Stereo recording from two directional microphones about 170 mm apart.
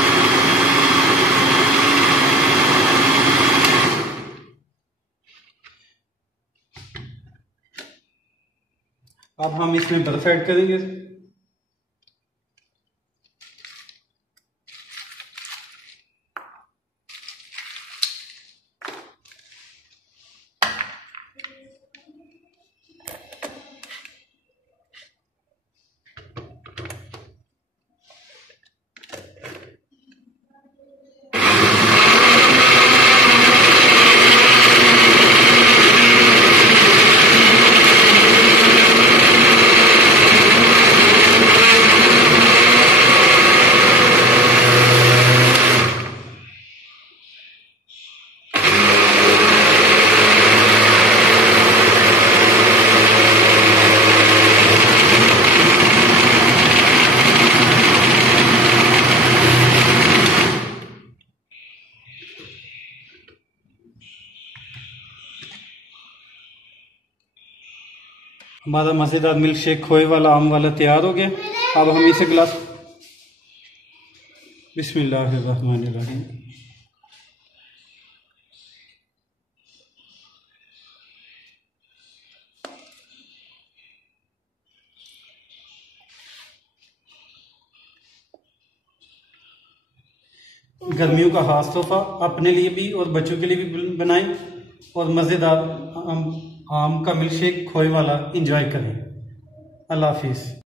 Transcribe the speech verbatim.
अब हम इसमें बर्फ ऐड करेंगे। हमारा मज़ेदार मिल्क शेक खोए वाला आम वाला तैयार हो गया। अब हम इसे गिलास बिस्मिल्लाहिर्रहमानिर्रहीम। गर्मियों का खास तोहफा अपने लिए भी और बच्चों के लिए भी बनाएं और मज़ेदार आम, आम का मिल्क शेक खोए वाला इंजॉय करें। अल्लाह हाफिज़।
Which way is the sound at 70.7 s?
40° left (ahead or behind).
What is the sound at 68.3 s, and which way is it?
A man's voice, 30° left (ahead or behind).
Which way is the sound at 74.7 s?
45° left (ahead or behind).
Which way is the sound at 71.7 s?
30° left (ahead or behind).